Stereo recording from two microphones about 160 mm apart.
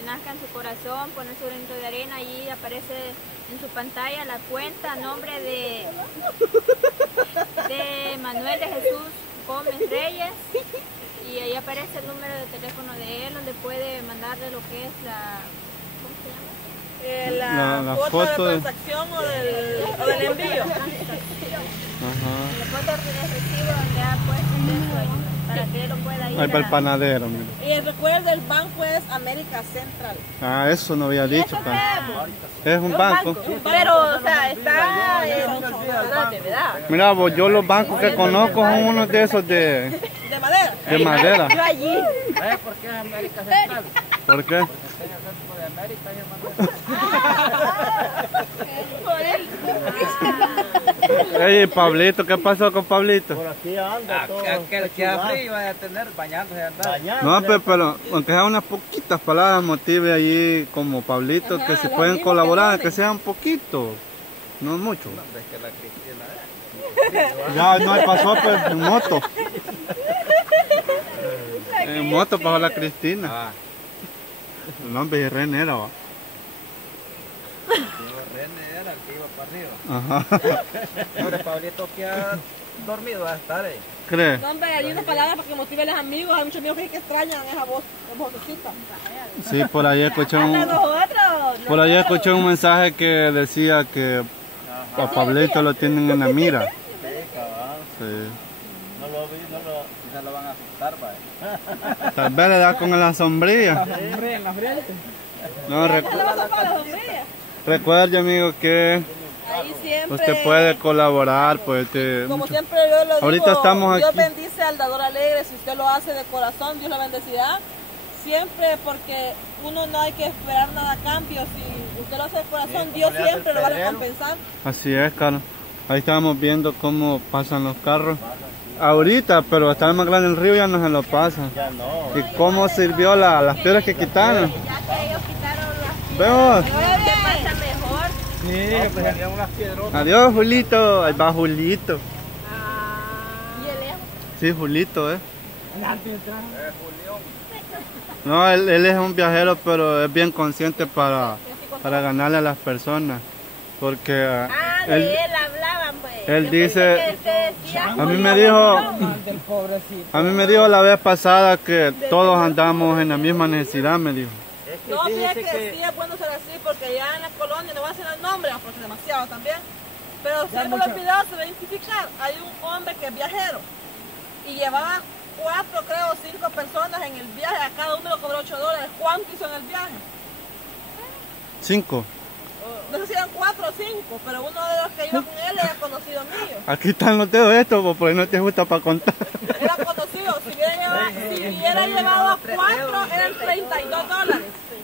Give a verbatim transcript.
Nazca en su corazón, poner su granito de arena, allí aparece en su pantalla la cuenta, nombre de, de Manuel de Jesús Gómez Reyes, y ahí aparece el número de teléfono de él, donde puede mandarle lo que es la, ¿cómo se llama? Eh, la, la, la foto, foto de transacción de... o, del, o del envío. Ajá. La foto de recibo donde ha puesto su ayuda, para que él lo pueda ir. Ahí para el panadero, mira. Y recuerda, el banco es América Central. Ah, eso no había dicho. Es un banco. banco. Pero, o sea, está en... ¿verdad? Mira, vos, yo los bancos que conozco son unos de esos de... ¿De madera? De madera. Yo allí. ¿Sabes por qué es América Central? ¿Por qué? De América, Ey, Pablito, ¿qué pasó con Pablito? Por aquí anda todo. Aquel que abre iba a tener bañándose. Bañándose. No, pero, pero aunque sea unas poquitas palabras motive allí como Pablito, ajá, que se pueden colaborar, que sean poquitos, no mucho. No, es que la Cristina, ya no pasó pues, en moto. En moto pasó la Cristina. Ah. El nombre es René era, va. René era el que iba para arriba. Ajá. Ahora Pablito que ha dormido va a estar ahí. ¿Crees? No, hombre, hay una palabra para que motive a los amigos. Hay muchos amigos que extrañan esa voz, vocecita. Sí, por ahí escuché un... Por ahí escuché un mensaje que decía que a Pablito lo tienen en la mira. Sí, cabal. Sí. No lo vi, no lo, no lo van a asustar, va. Tal vez le da con la sombrilla. La sombrilla en la frente. No, recu recuerde, amigo, que ahí siempre, usted puede colaborar. Pues, te, como mucho. Siempre yo lo ahorita digo, estamos Dios aquí. Bendice al dador alegre. Si usted lo hace de corazón, Dios lo bendecirá. Siempre, porque uno no hay que esperar nada a cambio. Si usted lo hace de corazón, sí, Dios siempre lo va a recompensar. Así es, Carlos. Ahí estábamos viendo cómo pasan los carros. Ahorita, pero hasta más grande el río ya no se lo pasa. Ya no. ¿Y cómo sirvió la, las piedras que quitaron? Ya que ellos quitaron las piedras. ¿Vemos? ¿Qué pasa mejor? Sí, no, pues había unas piedrotas. Adiós, Julito. Ahí va Julito. Ah. ¿Y él es? Sí, Julito, ¿eh? Es Julián. No, él, él es un viajero, pero es bien consciente para, para ganarle a las personas. Porque... Ah, de él, él hablaban, pues. Él yo dice... A mí me dijo... A mí me dijo la vez pasada que todos andamos en la misma necesidad, me dijo. No, fíjate que sí es bueno ser así, porque ya en la colonia, no voy a decir el nombre, porque es demasiado también. Pero si no lo olvidado, se va a identificar. Hay un hombre que es viajero. Y llevaba cuatro, creo, cinco personas en el viaje. A cada uno le cobró ocho dólares. ¿Cuánto hizo en el viaje? Cinco. No sé si eran cuatro o cinco, pero uno de los que iba con él era conocido mío. Aquí están los dedos estos, porque no te gusta para contar. Era conocido, si hubiera llevado, si hubiera llevado a cuatro eran treinta y dos dólares.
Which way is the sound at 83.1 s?
10° left (ahead or behind).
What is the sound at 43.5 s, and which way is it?
Chicken, 55° left (ahead or behind).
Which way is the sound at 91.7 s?
35° left (ahead or behind).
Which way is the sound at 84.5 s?
65° left (ahead or behind).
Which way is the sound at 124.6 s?
10° left (ahead or behind).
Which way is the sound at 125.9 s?
25° left (ahead or behind).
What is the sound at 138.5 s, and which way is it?
Speech, 50° right (ahead or behind).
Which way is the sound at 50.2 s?
55° left (ahead or behind).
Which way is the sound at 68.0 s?
50° right (ahead or behind).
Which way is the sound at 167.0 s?
5° right (ahead or behind).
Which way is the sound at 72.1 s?
5° left (ahead or behind).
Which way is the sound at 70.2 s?
40° right (ahead or behind).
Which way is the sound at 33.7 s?
10° right (ahead or behind).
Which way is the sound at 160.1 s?
20° left (ahead or behind).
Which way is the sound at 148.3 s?
5° left (ahead or behind).